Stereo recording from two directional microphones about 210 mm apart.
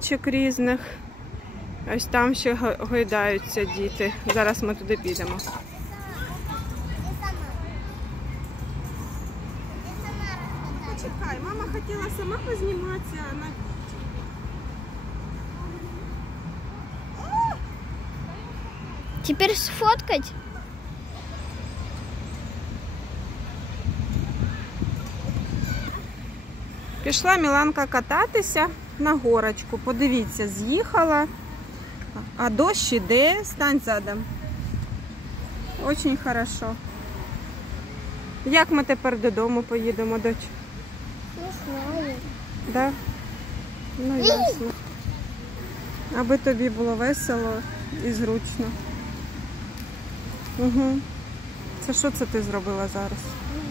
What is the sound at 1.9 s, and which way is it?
Speech, 5° right (ahead or behind).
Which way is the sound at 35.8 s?
15° right (ahead or behind).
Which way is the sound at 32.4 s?
15° right (ahead or behind).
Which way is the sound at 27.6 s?
15° right (ahead or behind).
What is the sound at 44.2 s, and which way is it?
Speech, 15° right (ahead or behind).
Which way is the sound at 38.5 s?
10° right (ahead or behind).